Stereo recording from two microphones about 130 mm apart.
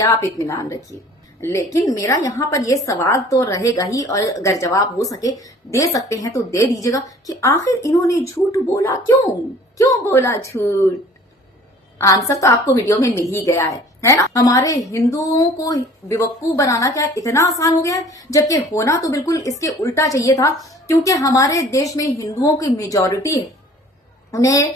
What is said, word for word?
आप इत्मीनान रखिए। लेकिन मेरा यहाँ पर ये सवाल तो रहेगा ही, और अगर जवाब हो सके दे सकते हैं तो दे दीजिएगा कि आखिर इन्होंने झूठ बोला क्यों, क्यों बोला झूठ। आंसर तो आपको वीडियो में मिल ही गया है, है ना। हमारे हिंदुओं को बेवकूफ बनाना क्या इतना आसान हो गया है, जबकि होना तो बिल्कुल इसके उल्टा चाहिए था, क्योंकि हमारे देश में हिंदुओं की मेजॉरिटी है। उन्हें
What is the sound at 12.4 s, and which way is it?
A woman's voice, 25° left (ahead or behind).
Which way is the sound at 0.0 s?
25° left (ahead or behind).